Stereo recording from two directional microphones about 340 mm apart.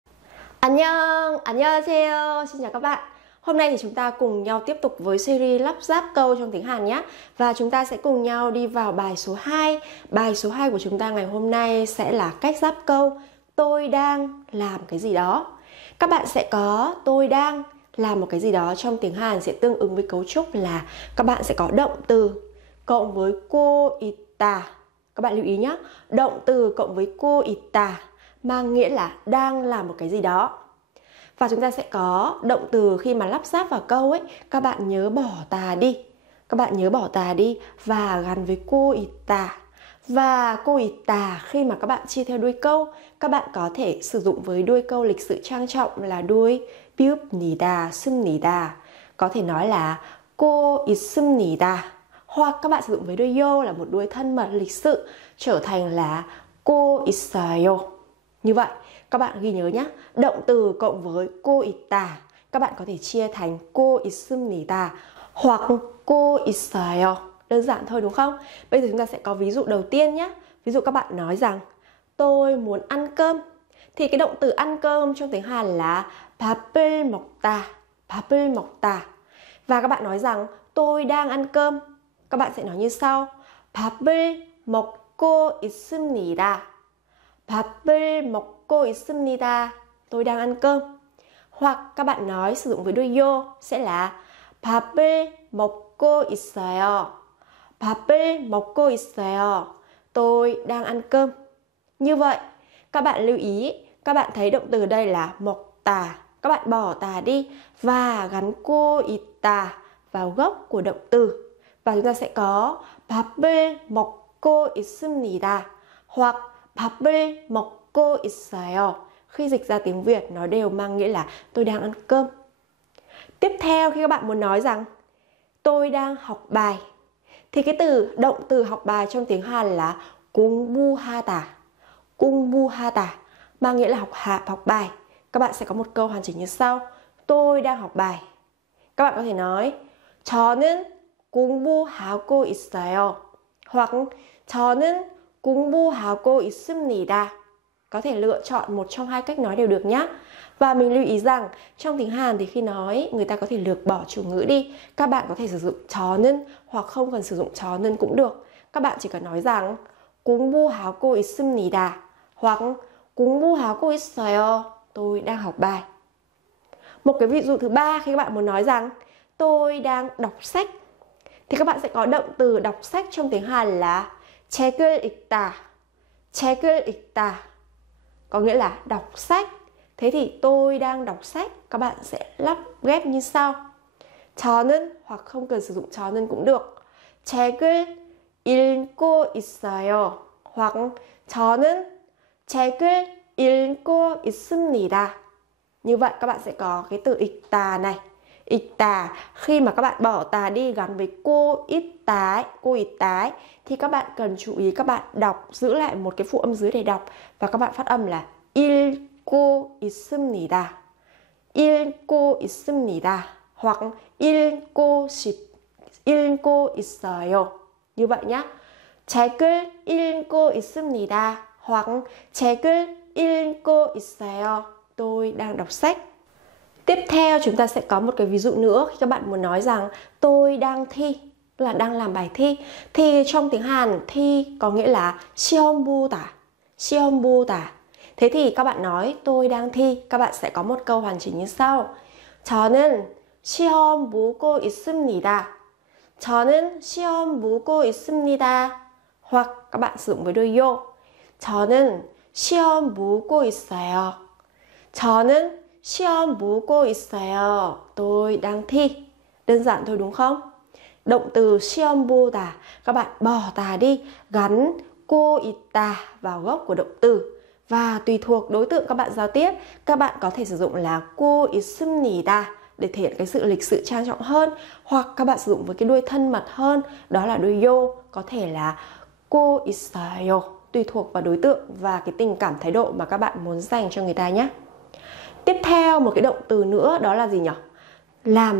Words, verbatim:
Annyeong, annyeonghaseyo, xin chào các bạn. Hôm nay thì chúng ta cùng nhau tiếp tục với series lắp ráp câu trong tiếng Hàn nhé. Và chúng ta sẽ cùng nhau đi vào bài số hai. Bài số hai của chúng ta ngày hôm nay sẽ là cách ráp câu tôi đang làm cái gì đó. Các bạn sẽ có tôi đang làm một cái gì đó trong tiếng Hàn sẽ tương ứng với cấu trúc là các bạn sẽ có động từ cộng với cô ita. Các bạn lưu ý nhé, động từ cộng với cô ita mang nghĩa là đang làm một cái gì đó. Và chúng ta sẽ có động từ khi mà lắp ráp vào câu ấy, các bạn nhớ bỏ tà đi. Các bạn nhớ bỏ tà đi và gắn với cô ita. Và cô ita khi mà các bạn chia theo đuôi câu, các bạn có thể sử dụng với đuôi câu lịch sự trang trọng là đuôi biupnida, sumnida. Có thể nói là cô isumnida. Hoặc các bạn sử dụng với đuôi yo là một đuôi thân mật lịch sự trở thành là cô isayo. Như vậy, các bạn ghi nhớ nhé, động từ cộng với cô ita, các bạn có thể chia thành cô isumnida hoặc cô isayo. Đơn giản thôi đúng không? Bây giờ chúng ta sẽ có ví dụ đầu tiên nhé. Ví dụ các bạn nói rằng tôi muốn ăn cơm. Thì cái động từ ăn cơm trong tiếng Hàn là 밥을 먹다, 밥을 먹다. Và các bạn nói rằng tôi đang ăn cơm. Các bạn sẽ nói như sau: 밥을 먹고 있습니다. 밥을 먹고 있습니다. Tôi đang ăn cơm. Hoặc các bạn nói sử dụng với đuôi yo sẽ là 밥을 먹고 있어요. 밥을 먹고 있어요. Tôi đang ăn cơm. Như vậy, các bạn lưu ý, các bạn thấy động từ đây là 먹다. Các bạn bỏ tà đi và gắn cô ita vào gốc của động từ. Và chúng ta sẽ có 밥을 먹고 있습니다. Hoặc 밥을 먹고 있어요. Khi dịch ra tiếng Việt nó đều mang nghĩa là tôi đang ăn cơm. Tiếp theo khi các bạn muốn nói rằng tôi đang học bài, thì cái từ động từ học bài trong tiếng Hàn là 공부하다. 공부하다 mang nghĩa là học hạ học bài. Các bạn sẽ có một câu hoàn chỉnh như sau: tôi đang học bài. Các bạn có thể nói 저는 공부하고 있어요. hoặc 저는 공부하고 있습니다. Có thể lựa chọn một trong hai cách nói đều được nhé. Và mình lưu ý rằng trong tiếng Hàn thì khi nói người ta có thể lược bỏ chủ ngữ đi. Các bạn có thể sử dụng 저는 hoặc không cần sử dụng 저는 cũng được. Các bạn chỉ cần nói rằng 공부하고 있습니다. hoặc 공부하고 있어요. Tôi đang học bài. Một cái ví dụ thứ ba khi các bạn muốn nói rằng tôi đang đọc sách, thì các bạn sẽ có động từ đọc sách trong tiếng Hàn là 책을 읽다. 책을 읽다 có nghĩa là đọc sách. Thế thì tôi đang đọc sách các bạn sẽ lắp ghép như sau: 저는 hoặc không cần sử dụng 저는 cũng được. 책을 읽고 있어요. hoặc 저는 책을 읽고 있습니다. Như vậy các bạn sẽ có cái từ 읽다 này. 읽다 khi mà các bạn bỏ tà đi gắn với cô 있다 ấy, cô 있다 ấy, thì các bạn cần chú ý các bạn đọc giữ lại một cái phụ âm dưới để đọc và các bạn phát âm là 읽고 있습니다. 읽고 있습니다. hoặc 읽고 싶 읽고 있어요. Như vậy nhé. 책을 읽고 있습니다. hoặc 책을 읽고 있어요. Tôi đang đọc sách. Tiếp theo chúng ta sẽ có một cái ví dụ nữa khi các bạn muốn nói rằng tôi đang thi, tức là đang làm bài thi. Thì trong tiếng Hàn thi có nghĩa là 시험 보다, 시험 보다. Thế thì các bạn nói tôi đang thi, các bạn sẽ có một câu hoàn chỉnh như sau: 저는 시험 보고 있습니다. 저는 시험 보고 있습니다. hoặc các bạn sử dụng với đuôi yo: 저는 시험 보고 있어요. 저는 시험 보고 있어요. Tôi đang thi. Đơn giản thôi đúng không? Động từ 시험 보다 các bạn bỏ tà đi, gắn cô ita vào gốc của động từ. Và tùy thuộc đối tượng các bạn giao tiếp, các bạn có thể sử dụng là cô 있습니다 để thể hiện cái sự lịch sự trang trọng hơn. Hoặc các bạn sử dụng với cái đuôi thân mật hơn, đó là đuôi yo, có thể là cô 있어요. Tùy thuộc vào đối tượng và cái tình cảm thái độ mà các bạn muốn dành cho người ta nhé. Tiếp theo một cái động từ nữa đó là gì nhỉ? Làm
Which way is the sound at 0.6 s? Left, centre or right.
Centre.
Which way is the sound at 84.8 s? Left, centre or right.
Centre.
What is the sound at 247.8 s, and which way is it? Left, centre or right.
A woman's voice, centre.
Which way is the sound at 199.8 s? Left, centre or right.
Centre.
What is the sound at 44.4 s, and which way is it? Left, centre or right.
A woman's voice, centre.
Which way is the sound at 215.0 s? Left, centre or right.
Centre.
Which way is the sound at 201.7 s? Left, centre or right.
Centre.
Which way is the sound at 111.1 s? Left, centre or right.
Centre.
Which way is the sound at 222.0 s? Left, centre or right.
Centre.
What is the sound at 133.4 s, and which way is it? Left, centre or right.
A woman's voice, centre.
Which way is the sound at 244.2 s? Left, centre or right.
Centre.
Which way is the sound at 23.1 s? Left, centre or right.
Centre.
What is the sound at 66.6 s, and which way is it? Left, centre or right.
A woman's voice, centre.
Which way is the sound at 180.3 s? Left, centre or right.
Centre.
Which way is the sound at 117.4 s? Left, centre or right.
Centre.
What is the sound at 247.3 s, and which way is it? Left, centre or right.
A woman's voice, centre.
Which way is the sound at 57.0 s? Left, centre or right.
Centre.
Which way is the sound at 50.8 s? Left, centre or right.
Centre.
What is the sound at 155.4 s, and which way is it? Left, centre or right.
A woman's voice, centre.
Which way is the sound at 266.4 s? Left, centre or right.
Centre.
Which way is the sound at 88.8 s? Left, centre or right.
Centre.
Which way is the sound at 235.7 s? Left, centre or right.
Centre.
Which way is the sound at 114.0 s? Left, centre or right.
Centre.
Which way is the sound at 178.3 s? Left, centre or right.
Centre.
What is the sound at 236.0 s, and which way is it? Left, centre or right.
A woman's voice, centre.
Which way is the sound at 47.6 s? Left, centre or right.
Centre.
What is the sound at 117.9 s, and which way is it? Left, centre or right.
Speech, centre.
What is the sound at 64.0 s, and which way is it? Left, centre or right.
A woman's voice, centre.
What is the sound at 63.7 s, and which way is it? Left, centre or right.
Speech, centre.